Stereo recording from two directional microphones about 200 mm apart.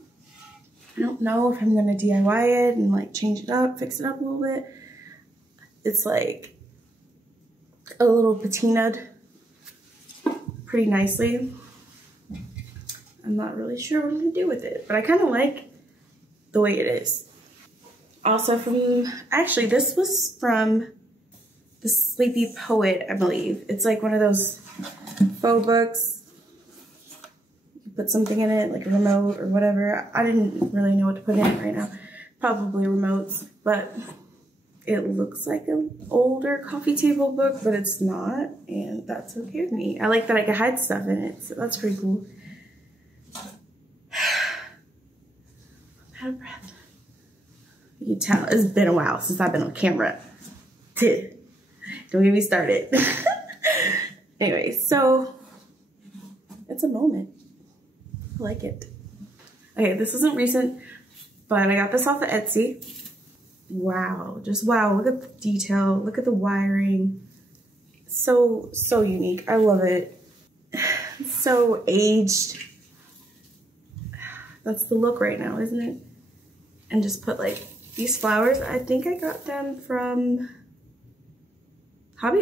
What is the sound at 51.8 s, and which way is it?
Chuckle, 5° right (ahead or behind).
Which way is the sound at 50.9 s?
10° right (ahead or behind).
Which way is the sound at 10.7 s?
10° right (ahead or behind).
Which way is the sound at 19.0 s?
15° right (ahead or behind).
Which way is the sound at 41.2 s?
10° right (ahead or behind).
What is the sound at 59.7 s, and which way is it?
A woman's voice, 10° right (ahead or behind).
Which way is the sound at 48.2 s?
5° right (ahead or behind).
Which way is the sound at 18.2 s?
30° right (ahead or behind).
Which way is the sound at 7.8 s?
15° right (ahead or behind).